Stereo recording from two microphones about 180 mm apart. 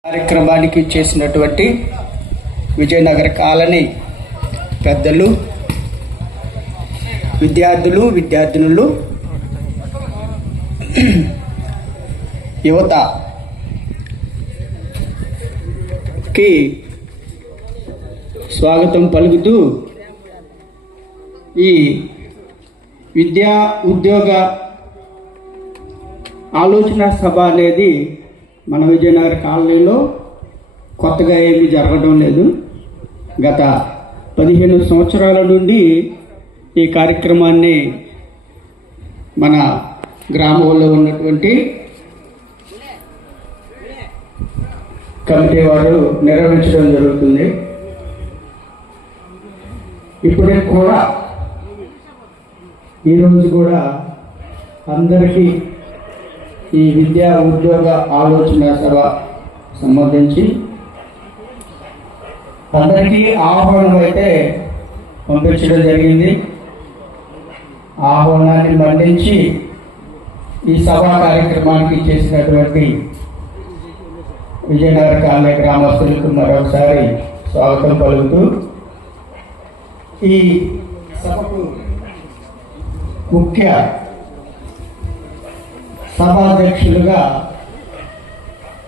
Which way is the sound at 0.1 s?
55° right (ahead or behind).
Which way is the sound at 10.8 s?
65° right (ahead or behind).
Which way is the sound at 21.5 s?
55° right (ahead or behind).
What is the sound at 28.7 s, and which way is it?
A man's voice, 25° left (ahead or behind).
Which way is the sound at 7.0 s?
70° right (ahead or behind).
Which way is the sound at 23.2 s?
55° right (ahead or behind).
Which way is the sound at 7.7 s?
70° right (ahead or behind).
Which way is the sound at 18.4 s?
75° right (ahead or behind).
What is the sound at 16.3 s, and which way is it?
Speech, 90° right.